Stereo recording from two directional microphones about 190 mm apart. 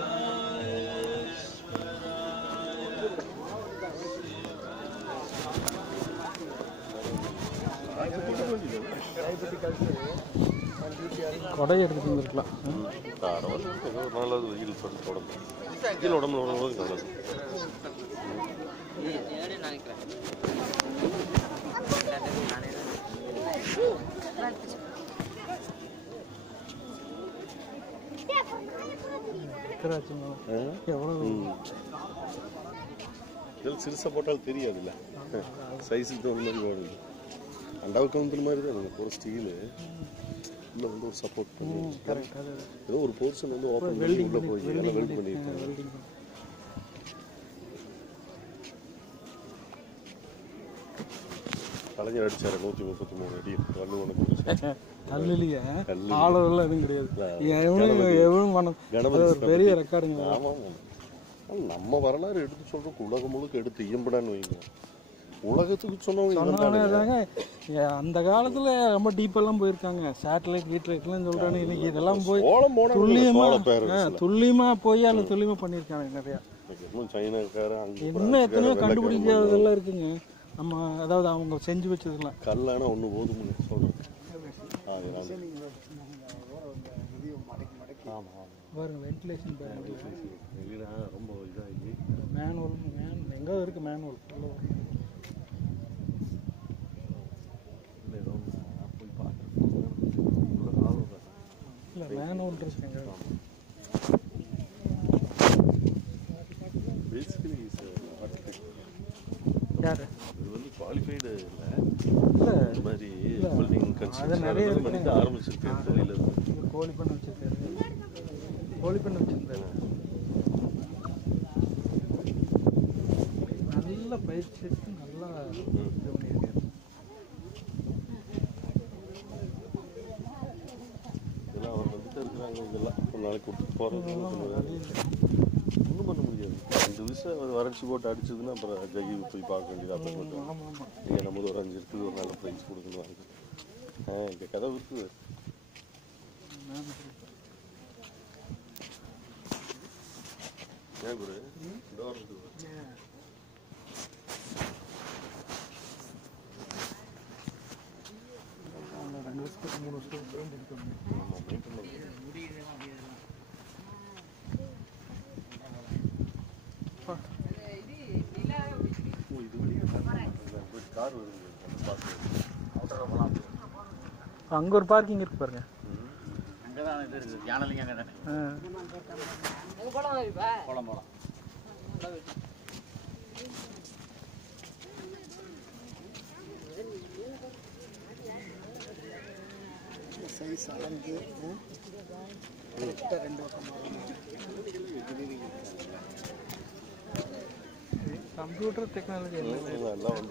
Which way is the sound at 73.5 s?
40° left (ahead or behind).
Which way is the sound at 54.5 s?
25° left (ahead or behind).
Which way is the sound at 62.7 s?
50° left (ahead or behind).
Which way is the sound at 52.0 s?
40° left (ahead or behind).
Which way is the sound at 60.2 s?
50° left (ahead or behind).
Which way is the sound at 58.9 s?
55° left (ahead or behind).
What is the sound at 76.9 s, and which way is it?
Speech, 45° left (ahead or behind).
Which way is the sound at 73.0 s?
25° left (ahead or behind).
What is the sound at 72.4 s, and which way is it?
Speech, 50° left (ahead or behind).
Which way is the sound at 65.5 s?
45° left (ahead or behind).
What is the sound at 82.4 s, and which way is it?
Speech, 40° left (ahead or behind).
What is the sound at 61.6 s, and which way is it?
Speech, 50° left (ahead or behind).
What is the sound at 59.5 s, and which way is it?
Speech, 25° left (ahead or behind).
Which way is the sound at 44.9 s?
55° left (ahead or behind).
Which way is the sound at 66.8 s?
30° left (ahead or behind).